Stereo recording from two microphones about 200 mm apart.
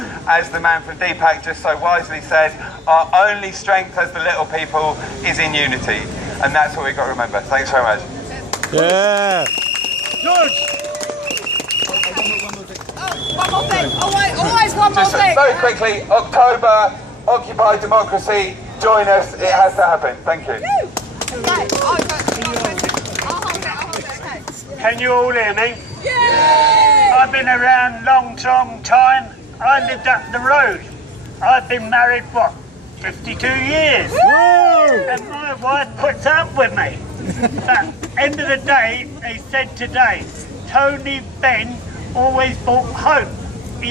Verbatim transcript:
As the man from Deepak just so wisely said, our only strength as the little people is in unity. And that's what we've got to remember. Thanks very much. Yeah. George! Oh, one more thing. Always, always one more just thing. Very quickly, October, Occupy Democracy, join us. It has to happen. Thank you. Can you all hear me? Yeah! I've been around long, long time. I lived up the road. I've been married, what, fifty-two years? Woo! And my wife puts up with me. But end of the day, they said today, Tony Benn always brought hope.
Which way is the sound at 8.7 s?
20° right (ahead or behind).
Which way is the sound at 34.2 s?
75° right (ahead or behind).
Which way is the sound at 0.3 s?
5° left (ahead or behind).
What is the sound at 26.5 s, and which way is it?
Crowd, 60° right (ahead or behind).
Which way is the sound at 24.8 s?
5° right (ahead or behind).